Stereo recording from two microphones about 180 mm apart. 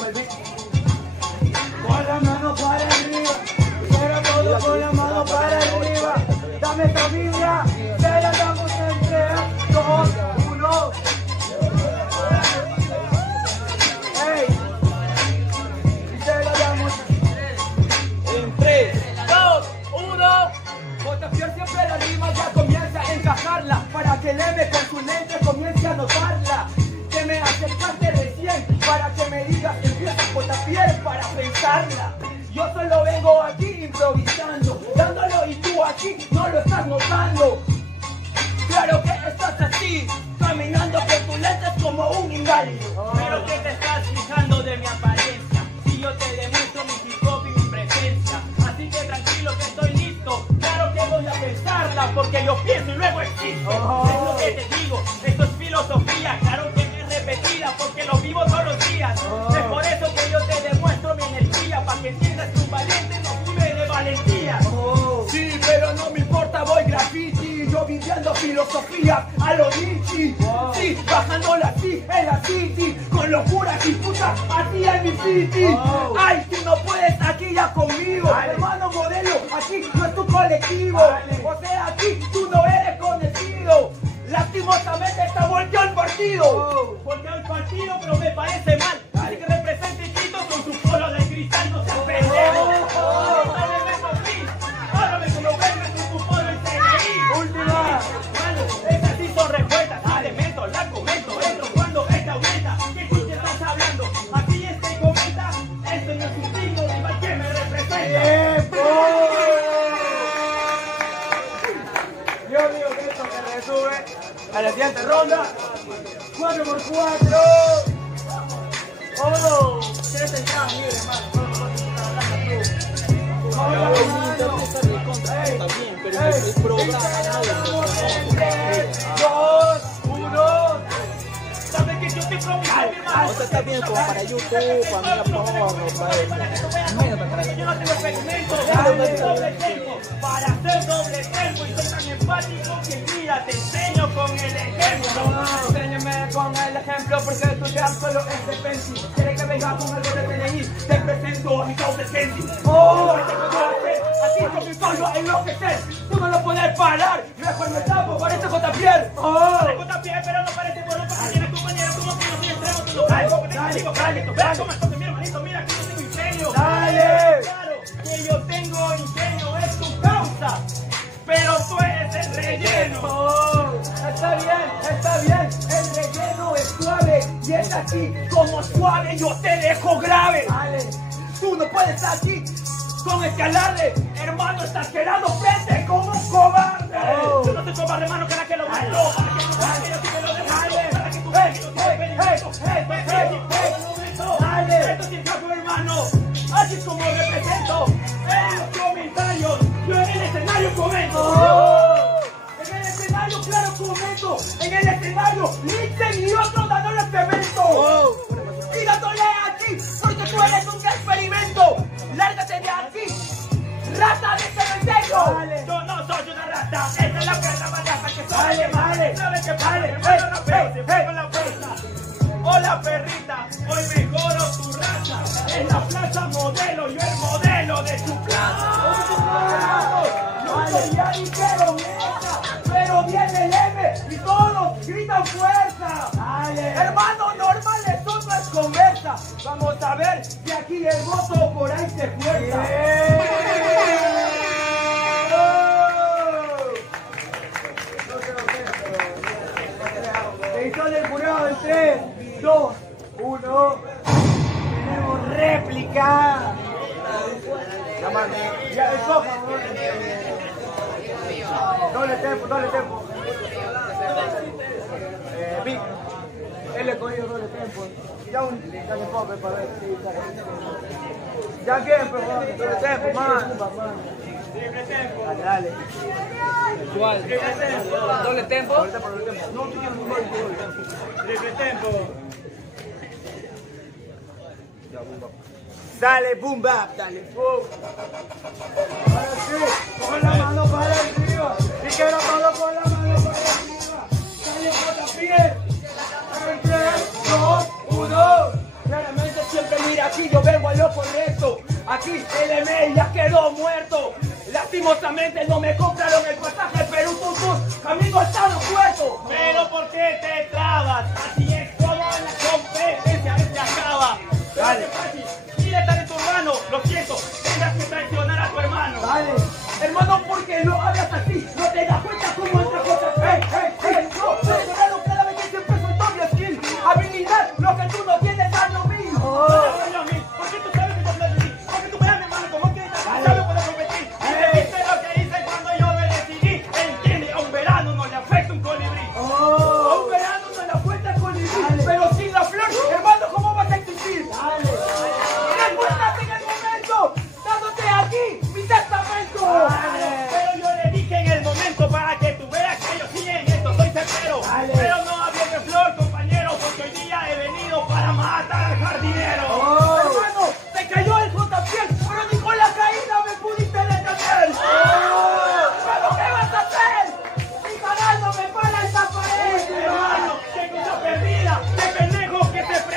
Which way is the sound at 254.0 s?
Centre (ahead or behind).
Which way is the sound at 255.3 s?
Centre (ahead or behind).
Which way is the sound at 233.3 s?
Centre (ahead or behind).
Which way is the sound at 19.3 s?
35° left (ahead or behind).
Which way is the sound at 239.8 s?
Centre (ahead or behind).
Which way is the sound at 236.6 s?
15° right (ahead or behind).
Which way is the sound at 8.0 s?
15° left (ahead or behind).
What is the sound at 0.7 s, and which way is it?
Music, centre (ahead or behind).